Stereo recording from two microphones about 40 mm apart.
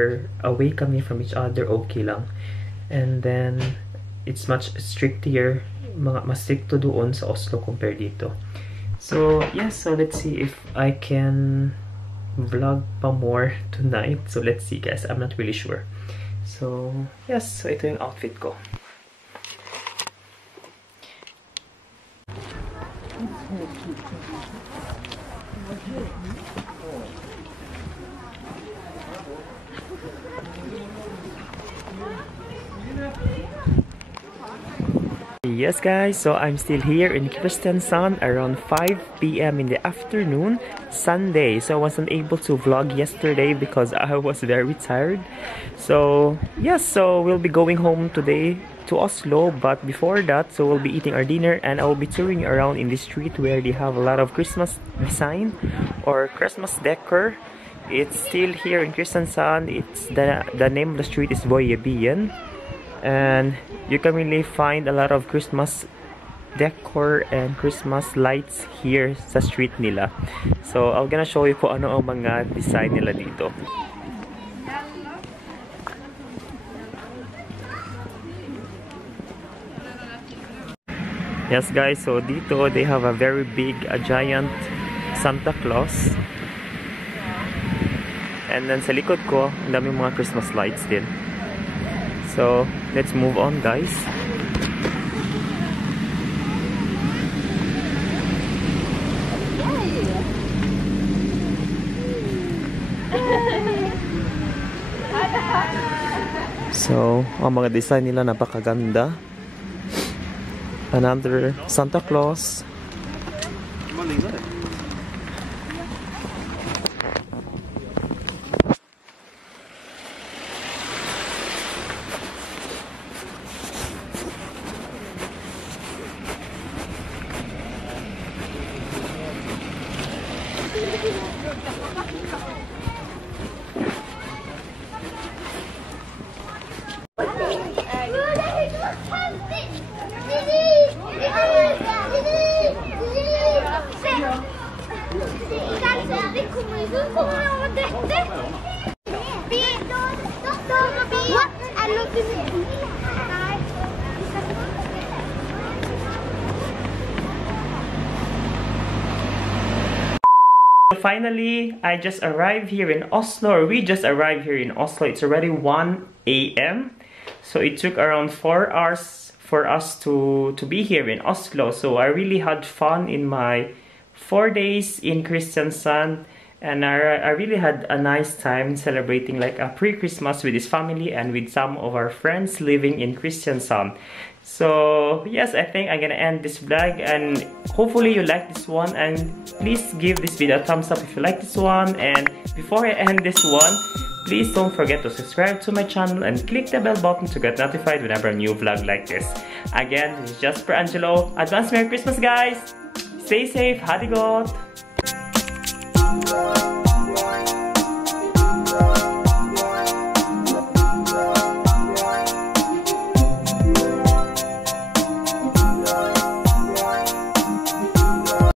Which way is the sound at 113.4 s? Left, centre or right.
Right.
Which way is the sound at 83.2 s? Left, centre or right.
Centre.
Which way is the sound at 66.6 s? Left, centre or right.
Centre.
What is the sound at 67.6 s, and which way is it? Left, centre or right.
Speech, right.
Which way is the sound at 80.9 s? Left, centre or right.
Centre.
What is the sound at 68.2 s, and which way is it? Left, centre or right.
Speech, centre.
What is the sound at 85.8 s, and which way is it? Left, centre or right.
Speech, centre.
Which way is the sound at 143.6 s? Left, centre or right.
Right.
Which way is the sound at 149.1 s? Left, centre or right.
Left.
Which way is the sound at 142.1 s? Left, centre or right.
Left.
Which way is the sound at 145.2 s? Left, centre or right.
Right.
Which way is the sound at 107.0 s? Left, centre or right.
Centre.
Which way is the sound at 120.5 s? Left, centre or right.
Centre.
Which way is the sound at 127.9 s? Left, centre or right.
Centre.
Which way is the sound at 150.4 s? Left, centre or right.
Left.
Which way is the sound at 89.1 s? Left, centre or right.
Centre.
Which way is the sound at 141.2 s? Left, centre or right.
Left.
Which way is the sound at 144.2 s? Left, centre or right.
Centre.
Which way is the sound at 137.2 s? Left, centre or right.
Right.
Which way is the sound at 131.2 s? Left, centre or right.
Right.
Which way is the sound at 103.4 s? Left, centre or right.
Left.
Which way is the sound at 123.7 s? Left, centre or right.
Centre.